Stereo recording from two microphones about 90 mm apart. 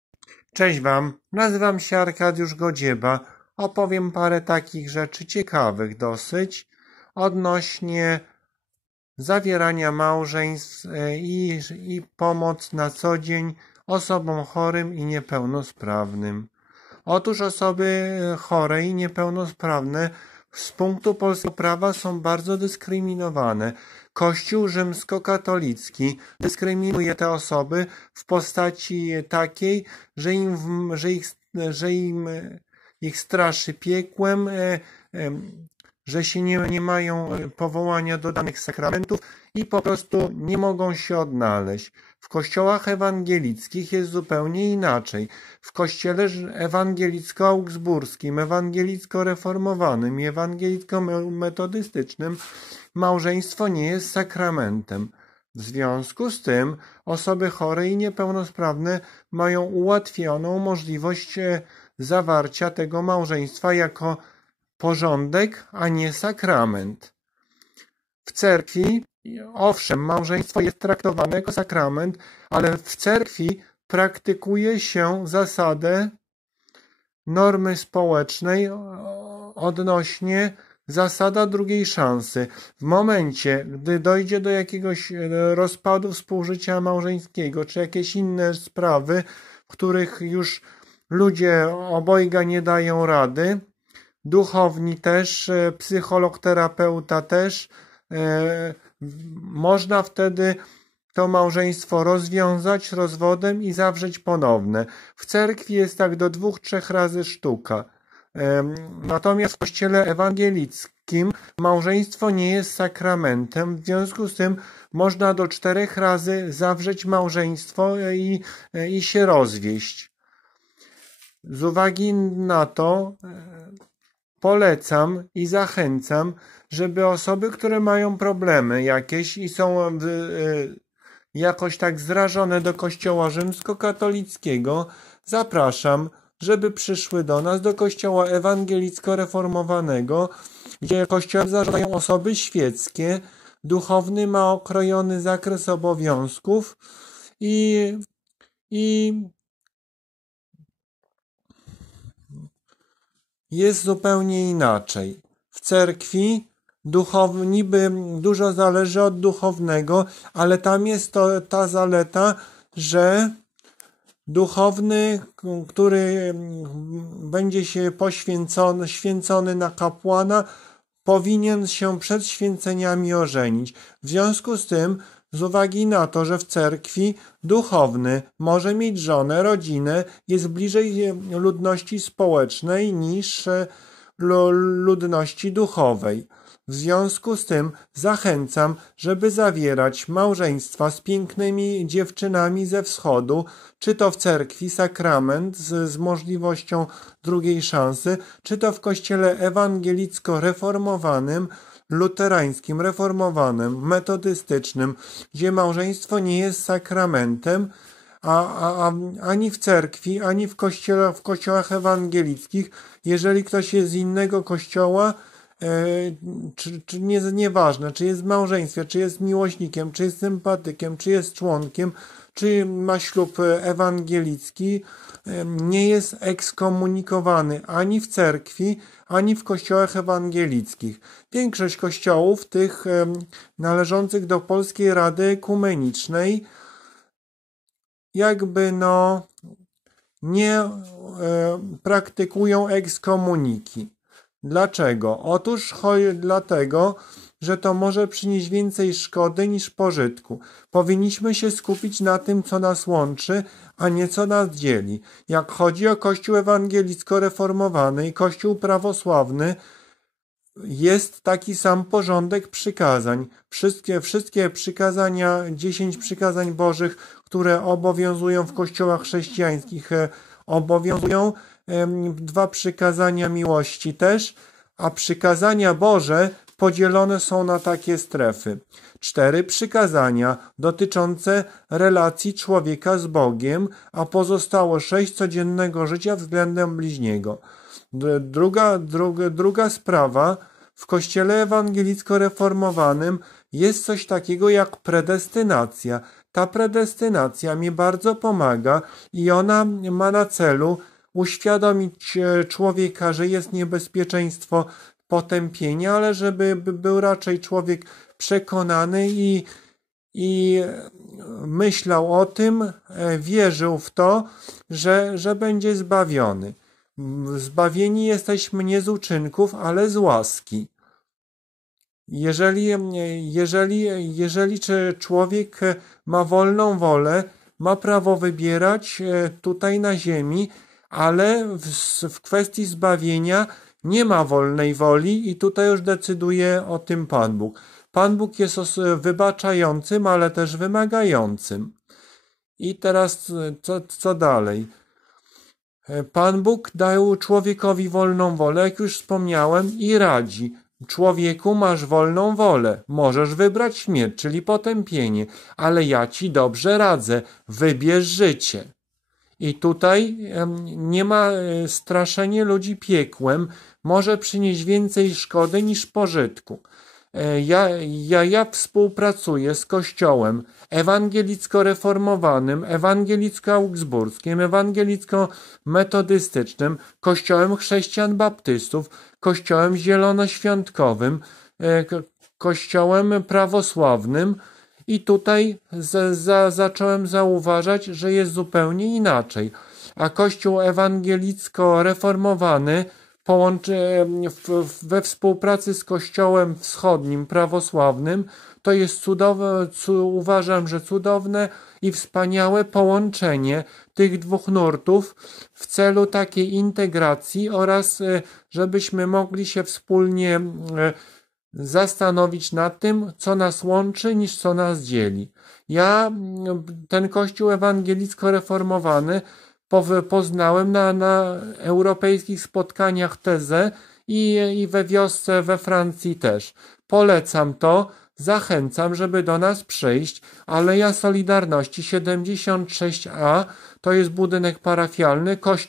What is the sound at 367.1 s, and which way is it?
Speech, 5° left (ahead or behind).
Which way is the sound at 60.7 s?
40° right (ahead or behind).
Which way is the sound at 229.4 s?
5° right (ahead or behind).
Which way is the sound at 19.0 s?
25° right (ahead or behind).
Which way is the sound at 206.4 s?
5° right (ahead or behind).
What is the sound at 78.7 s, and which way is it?
Speech, 5° right (ahead or behind).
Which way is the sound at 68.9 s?
40° right (ahead or behind).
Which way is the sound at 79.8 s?
50° right (ahead or behind).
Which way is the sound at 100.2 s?
40° right (ahead or behind).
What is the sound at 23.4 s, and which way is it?
Speech, 30° right (ahead or behind).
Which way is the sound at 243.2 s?
20° right (ahead or behind).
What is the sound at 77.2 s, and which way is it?
Speech, 35° right (ahead or behind).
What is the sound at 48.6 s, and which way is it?
Speech, 40° right (ahead or behind).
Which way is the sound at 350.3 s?
10° right (ahead or behind).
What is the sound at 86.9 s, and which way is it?
Speech, 45° right (ahead or behind).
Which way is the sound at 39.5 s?
35° right (ahead or behind).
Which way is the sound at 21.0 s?
40° right (ahead or behind).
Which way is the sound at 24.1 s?
45° right (ahead or behind).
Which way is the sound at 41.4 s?
30° right (ahead or behind).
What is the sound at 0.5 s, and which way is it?
Speech, 35° right (ahead or behind).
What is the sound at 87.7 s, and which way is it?
Speech, 55° right (ahead or behind).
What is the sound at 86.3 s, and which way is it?
Speech, 15° right (ahead or behind).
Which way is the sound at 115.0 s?
45° right (ahead or behind).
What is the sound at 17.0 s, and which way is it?
Speech, 45° right (ahead or behind).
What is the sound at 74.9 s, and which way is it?
Speech, 35° right (ahead or behind).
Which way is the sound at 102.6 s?
45° right (ahead or behind).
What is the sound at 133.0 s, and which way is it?
Speech, 5° left (ahead or behind).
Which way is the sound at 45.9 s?
40° right (ahead or behind).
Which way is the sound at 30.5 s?
20° right (ahead or behind).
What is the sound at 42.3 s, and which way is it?
Speech, 40° right (ahead or behind).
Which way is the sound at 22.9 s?
40° right (ahead or behind).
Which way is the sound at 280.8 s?
5° right (ahead or behind).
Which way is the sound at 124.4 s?
40° right (ahead or behind).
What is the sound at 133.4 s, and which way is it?
Speech, 20° right (ahead or behind).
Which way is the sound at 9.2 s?
35° right (ahead or behind).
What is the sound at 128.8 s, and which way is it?
Speech, 40° right (ahead or behind).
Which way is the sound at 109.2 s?
40° right (ahead or behind).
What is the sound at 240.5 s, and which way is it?
Speech, centre (ahead or behind).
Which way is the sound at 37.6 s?
30° right (ahead or behind).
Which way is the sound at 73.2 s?
45° right (ahead or behind).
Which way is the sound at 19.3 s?
40° right (ahead or behind).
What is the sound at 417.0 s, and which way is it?
Speech, 15° right (ahead or behind).